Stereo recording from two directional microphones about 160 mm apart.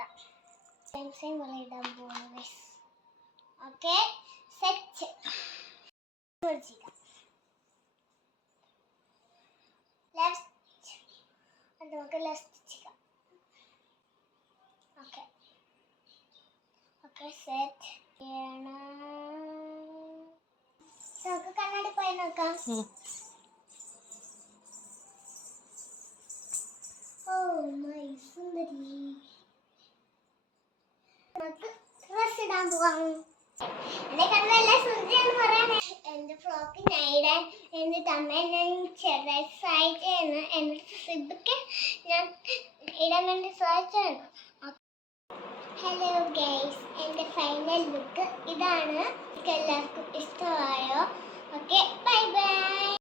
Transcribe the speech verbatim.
മുളയിടാൻ പോകുന്നു. Okay, set. നമുക്ക് left ചെയ്യാം. ഓക്കെ ഓക്കെ സെറ്റ് ചെയ്യണം. നമുക്ക് കണ്ണാടി പോയി നോക്കാം. ഓ മൈ സുന്ദരി. നമുക്ക് ഡ്രസ് ഇടാൻ പോവാം. എന്റെ കണ്ണല്ല സുന്ദരിയാന്ന് പറയാനേ. എന്റെ ഫ്രോക്ക് ഞാൻ ഇടാൻ എന്നിട്ട് അമ്മ ഞാൻ ചെറുതായിട്ട് എന്നിട്ട് സിബൊക്കെ ഞാൻ ഇടാൻ വേണ്ടി സഹായിച്ചാണ്. ഹലോ ഗൈസ്, എൻ്റെ ഫൈനൽ ലുക്ക് ഇതാണ്. എല്ലാവർക്കും ഇഷ്ടമായോ? Okay, bye bye.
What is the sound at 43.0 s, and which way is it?
A child's voice, 10° right (ahead or behind).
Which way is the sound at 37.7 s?
25° right (ahead or behind).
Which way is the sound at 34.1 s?
15° right (ahead or behind).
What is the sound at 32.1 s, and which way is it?
Child singing, 5° right (ahead or behind).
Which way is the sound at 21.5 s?
10° right (ahead or behind).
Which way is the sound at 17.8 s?
10° right (ahead or behind).